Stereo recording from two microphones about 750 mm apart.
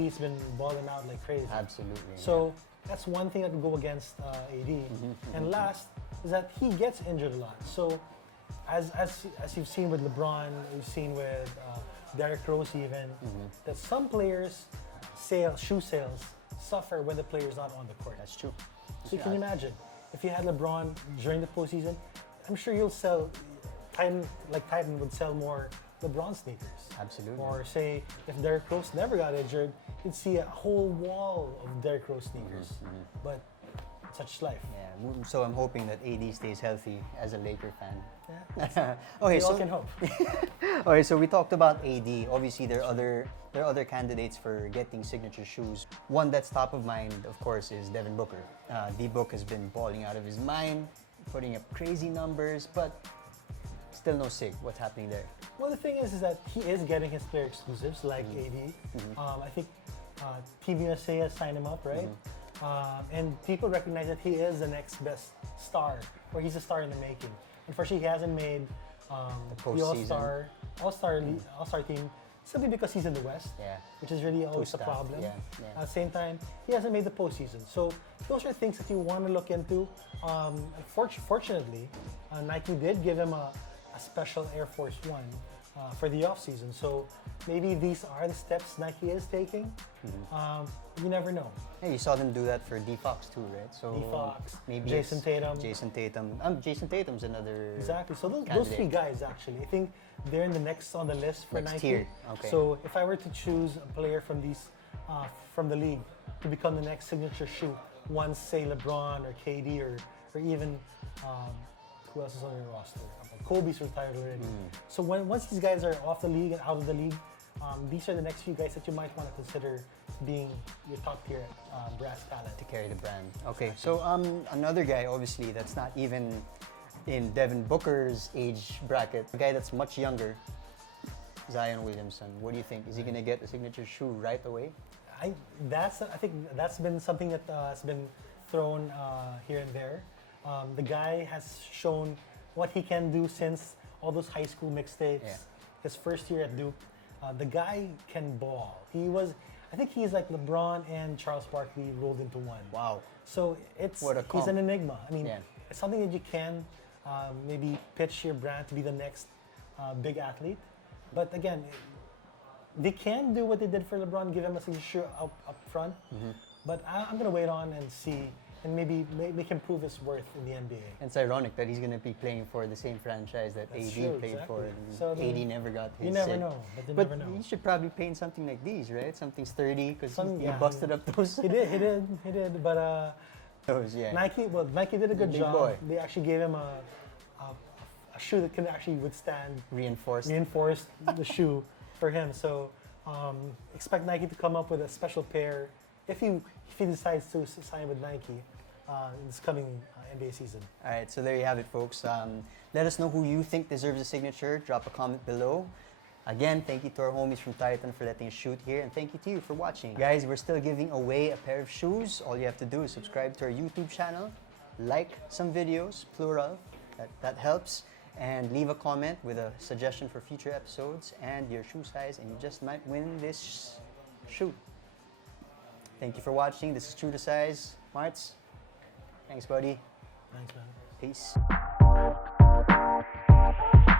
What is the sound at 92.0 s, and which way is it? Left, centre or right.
Speech, right.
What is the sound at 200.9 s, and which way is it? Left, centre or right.
Speech, right.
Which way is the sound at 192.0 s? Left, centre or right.
Left.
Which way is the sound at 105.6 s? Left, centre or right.
Left.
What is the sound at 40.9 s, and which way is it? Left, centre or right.
Speech, right.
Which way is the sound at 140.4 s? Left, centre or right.
Left.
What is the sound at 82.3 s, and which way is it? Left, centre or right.
Speech, left.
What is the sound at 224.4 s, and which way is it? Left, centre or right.
Speech, right.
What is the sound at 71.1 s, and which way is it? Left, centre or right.
Speech, left.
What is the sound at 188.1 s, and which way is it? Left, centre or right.
Speech, left.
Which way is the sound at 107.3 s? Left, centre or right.
Left.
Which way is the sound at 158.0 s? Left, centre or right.
Left.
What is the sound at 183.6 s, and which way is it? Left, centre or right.
Speech, right.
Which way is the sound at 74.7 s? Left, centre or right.
Left.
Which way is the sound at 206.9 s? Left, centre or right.
Right.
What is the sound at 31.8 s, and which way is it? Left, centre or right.
Speech, left.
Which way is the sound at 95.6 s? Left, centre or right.
Right.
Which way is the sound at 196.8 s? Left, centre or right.
Left.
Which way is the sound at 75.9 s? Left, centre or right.
Left.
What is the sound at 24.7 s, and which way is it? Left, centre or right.
Speech, left.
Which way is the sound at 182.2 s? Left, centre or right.
Left.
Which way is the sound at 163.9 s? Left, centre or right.
Left.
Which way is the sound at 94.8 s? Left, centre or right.
Left.